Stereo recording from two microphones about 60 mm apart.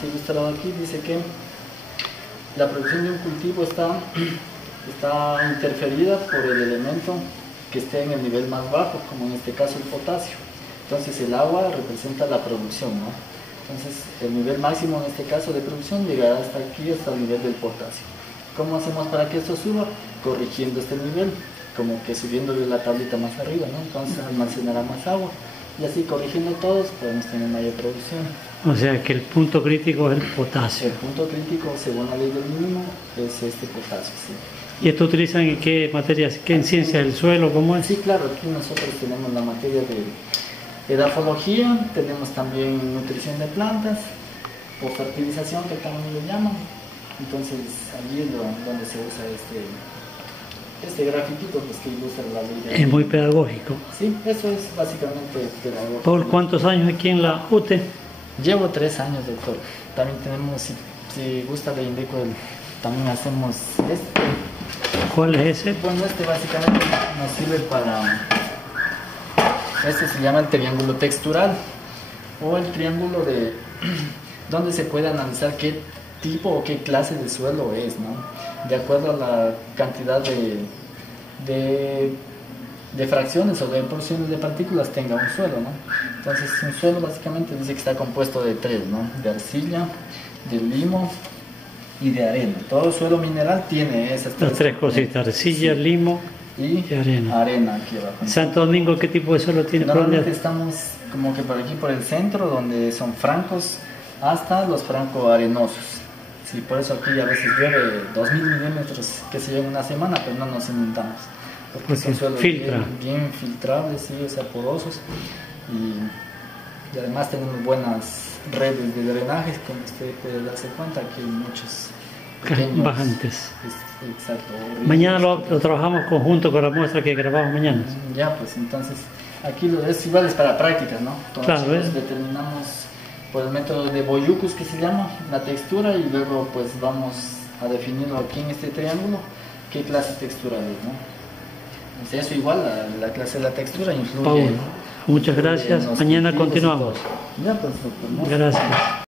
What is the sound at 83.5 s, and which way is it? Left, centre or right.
Speech, right.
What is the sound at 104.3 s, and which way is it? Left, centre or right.
Speech, centre.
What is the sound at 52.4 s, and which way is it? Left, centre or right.
A man's voice, centre.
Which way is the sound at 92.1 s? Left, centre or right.
Centre.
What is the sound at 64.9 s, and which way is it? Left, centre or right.
Speech, centre.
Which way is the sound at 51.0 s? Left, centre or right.
Centre.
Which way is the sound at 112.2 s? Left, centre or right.
Right.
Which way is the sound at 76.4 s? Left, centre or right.
Right.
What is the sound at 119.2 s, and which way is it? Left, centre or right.
Speech, right.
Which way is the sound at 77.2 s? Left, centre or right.
Right.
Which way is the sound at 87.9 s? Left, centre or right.
Centre.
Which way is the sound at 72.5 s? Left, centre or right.
Centre.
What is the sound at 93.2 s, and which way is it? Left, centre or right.
Speech, right.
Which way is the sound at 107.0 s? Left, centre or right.
Right.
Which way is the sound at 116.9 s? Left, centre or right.
Right.